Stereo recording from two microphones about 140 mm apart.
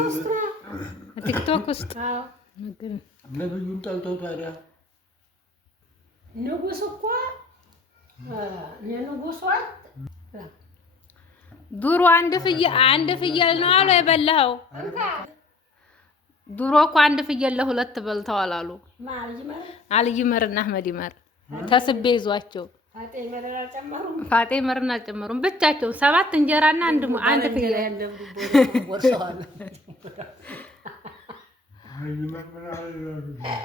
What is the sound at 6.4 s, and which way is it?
A child's voice, 90° right.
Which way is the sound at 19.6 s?
50° left (ahead or behind).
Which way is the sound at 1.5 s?
45° left (ahead or behind).